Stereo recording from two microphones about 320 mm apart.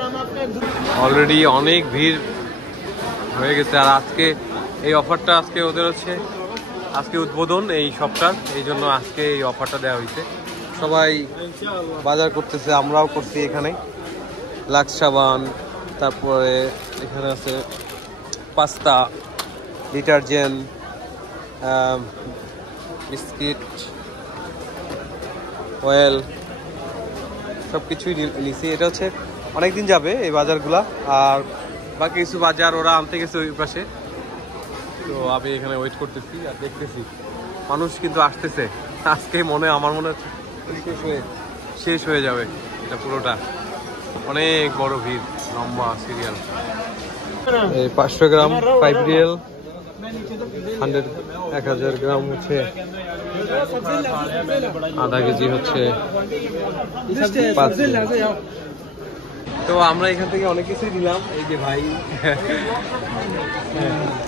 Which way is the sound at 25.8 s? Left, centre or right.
Centre.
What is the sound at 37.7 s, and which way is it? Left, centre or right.
Speech, centre.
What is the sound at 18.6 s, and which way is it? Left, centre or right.
A man's voice, centre.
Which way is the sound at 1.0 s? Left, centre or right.
Centre.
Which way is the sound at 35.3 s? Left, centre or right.
Centre.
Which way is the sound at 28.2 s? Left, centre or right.
Centre.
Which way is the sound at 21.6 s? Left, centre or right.
Centre.